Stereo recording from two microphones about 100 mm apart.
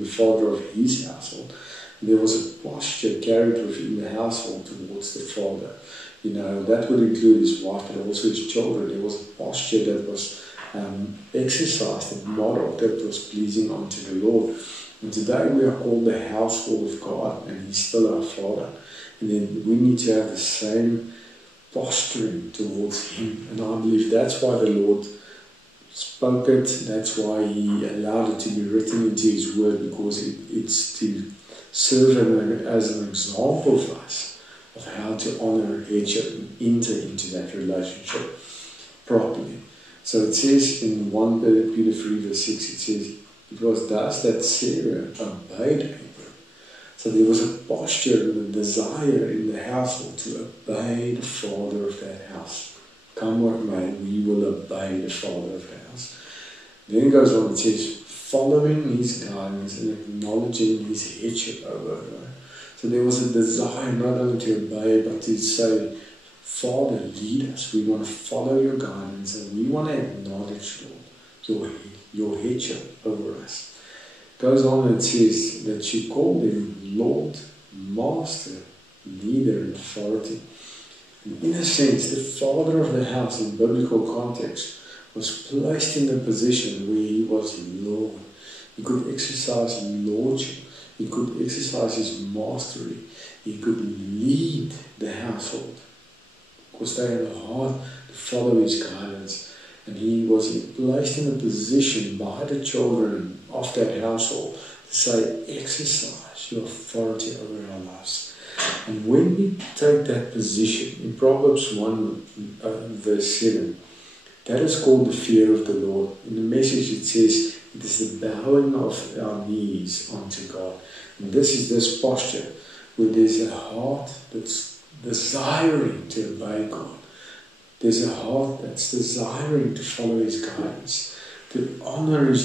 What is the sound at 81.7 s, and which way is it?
A man's voice, 10° left (ahead or behind).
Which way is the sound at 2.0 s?
Centre (ahead or behind).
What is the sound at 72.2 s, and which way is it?
A man's voice, 5° right (ahead or behind).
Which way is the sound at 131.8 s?
5° right (ahead or behind).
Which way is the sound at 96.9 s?
Centre (ahead or behind).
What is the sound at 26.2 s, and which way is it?
A man's voice, 5° right (ahead or behind).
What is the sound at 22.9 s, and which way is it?
A man's voice, centre (ahead or behind).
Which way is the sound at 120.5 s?
5° right (ahead or behind).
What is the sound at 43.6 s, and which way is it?
A man's voice, 5° right (ahead or behind).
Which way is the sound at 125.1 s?
5° right (ahead or behind).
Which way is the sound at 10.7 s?
5° left (ahead or behind).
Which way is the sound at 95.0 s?
Centre (ahead or behind).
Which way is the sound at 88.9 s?
5° right (ahead or behind).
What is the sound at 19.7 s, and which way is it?
A man's voice, 5° right (ahead or behind).